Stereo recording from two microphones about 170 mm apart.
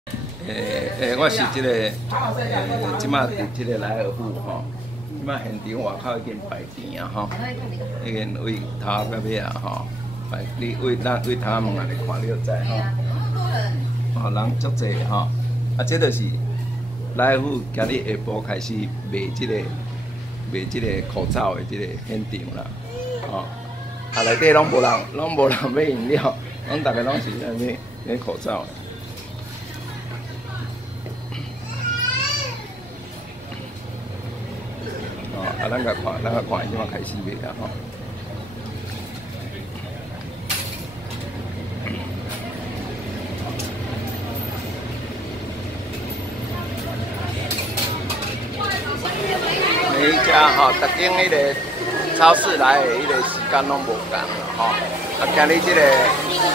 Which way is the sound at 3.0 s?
Centre (ahead or behind).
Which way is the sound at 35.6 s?
10° left (ahead or behind).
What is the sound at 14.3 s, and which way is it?
Speech, 20° left (ahead or behind).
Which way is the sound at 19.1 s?
5° left (ahead or behind).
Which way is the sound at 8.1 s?
5° left (ahead or behind).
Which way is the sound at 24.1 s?
5° left (ahead or behind).